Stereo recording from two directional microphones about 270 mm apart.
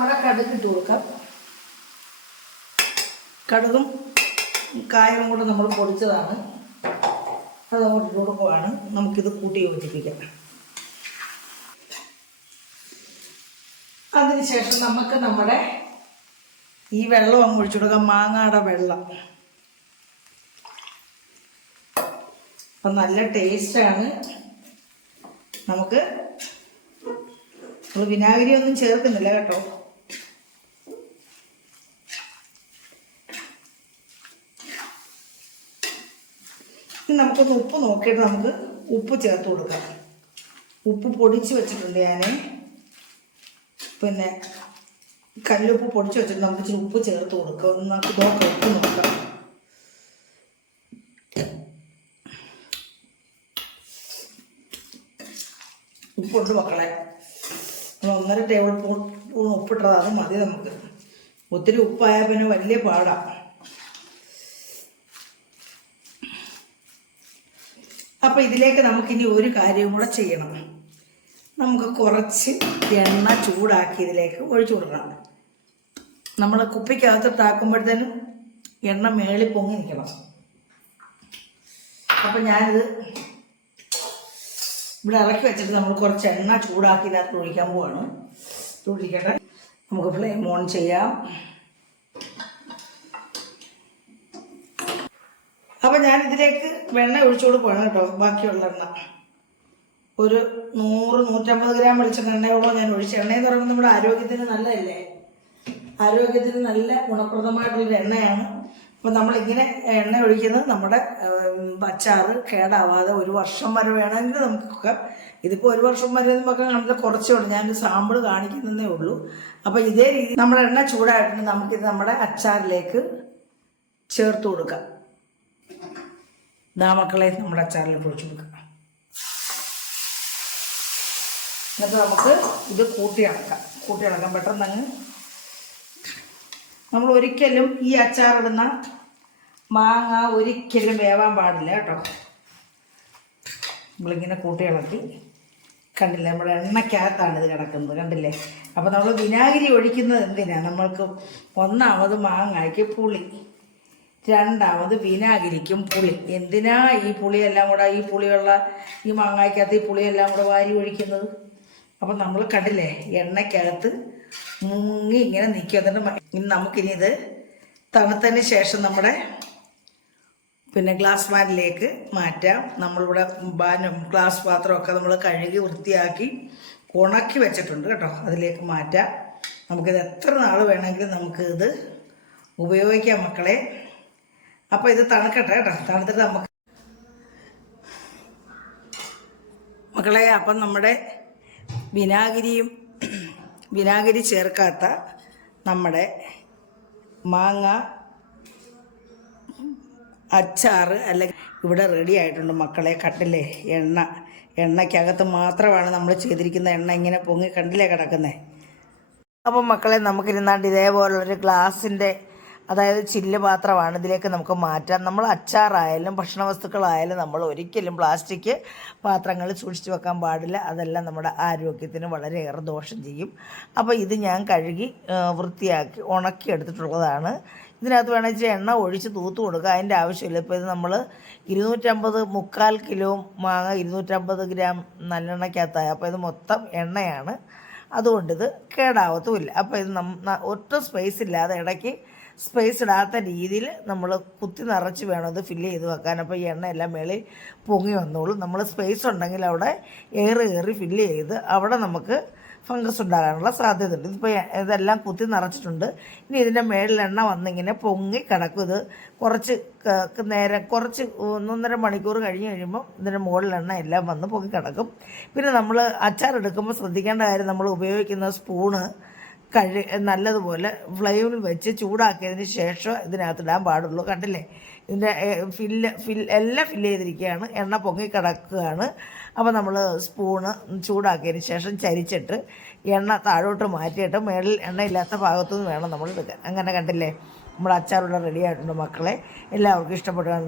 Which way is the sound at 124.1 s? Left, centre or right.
Centre.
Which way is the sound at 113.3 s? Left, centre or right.
Centre.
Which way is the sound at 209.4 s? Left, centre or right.
Centre.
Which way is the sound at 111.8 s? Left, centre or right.
Right.